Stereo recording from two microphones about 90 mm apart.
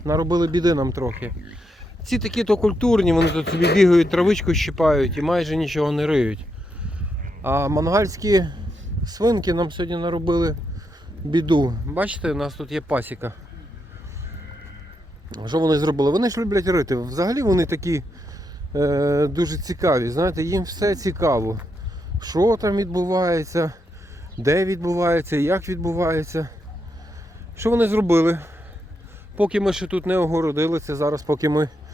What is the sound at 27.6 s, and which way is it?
A man's voice, 25° right (ahead or behind).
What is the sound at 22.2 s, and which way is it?
Speech, 45° right (ahead or behind).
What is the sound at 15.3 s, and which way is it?
Speech, 55° right (ahead or behind).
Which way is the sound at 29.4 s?
10° right (ahead or behind).